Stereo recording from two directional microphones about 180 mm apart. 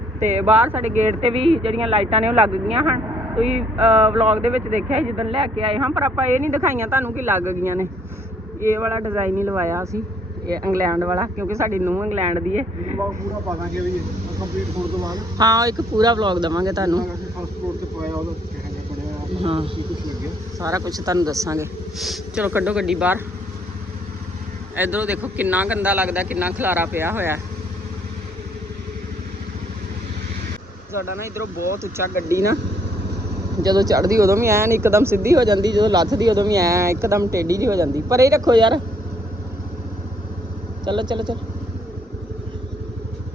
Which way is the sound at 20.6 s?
20° right (ahead or behind).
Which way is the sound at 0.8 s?
40° right (ahead or behind).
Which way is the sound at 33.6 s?
20° right (ahead or behind).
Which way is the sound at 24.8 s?
10° right (ahead or behind).